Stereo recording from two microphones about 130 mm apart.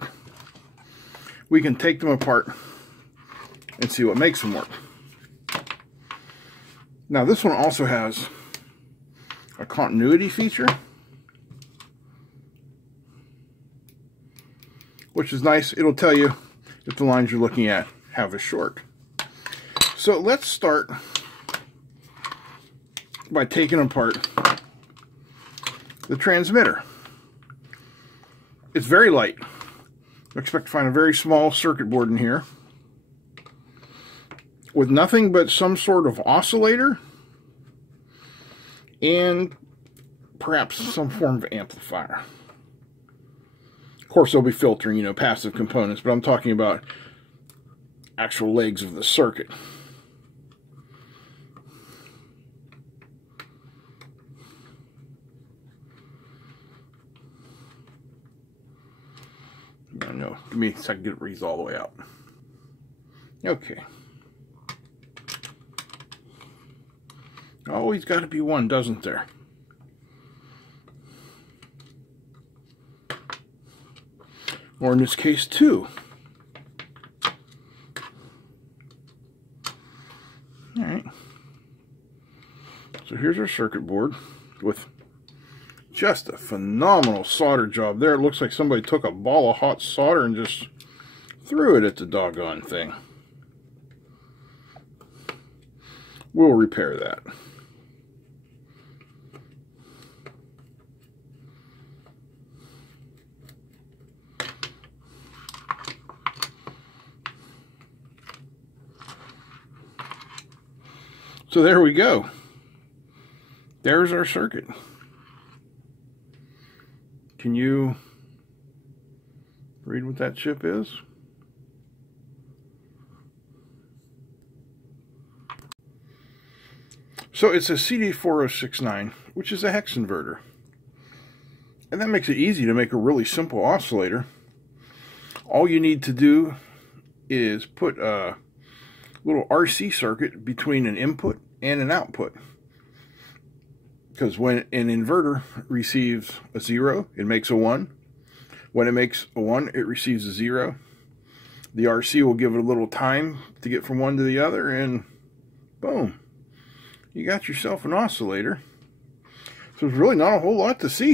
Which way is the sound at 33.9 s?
40° left (ahead or behind).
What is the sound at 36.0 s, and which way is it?
Speech, 35° left (ahead or behind).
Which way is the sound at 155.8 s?
15° left (ahead or behind).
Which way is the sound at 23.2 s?
40° left (ahead or behind).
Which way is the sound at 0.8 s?
25° left (ahead or behind).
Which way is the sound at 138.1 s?
15° left (ahead or behind).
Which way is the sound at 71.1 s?
40° left (ahead or behind).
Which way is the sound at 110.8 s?
45° left (ahead or behind).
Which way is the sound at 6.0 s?
20° left (ahead or behind).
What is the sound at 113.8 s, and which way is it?
Speech, 40° left (ahead or behind).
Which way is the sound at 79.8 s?
30° left (ahead or behind).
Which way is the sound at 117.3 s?
15° left (ahead or behind).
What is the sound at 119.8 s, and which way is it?
Speech, 10° left (ahead or behind).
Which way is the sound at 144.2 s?
25° left (ahead or behind).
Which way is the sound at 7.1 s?
25° left (ahead or behind).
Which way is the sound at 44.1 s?
40° left (ahead or behind).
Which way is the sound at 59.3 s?
40° left (ahead or behind).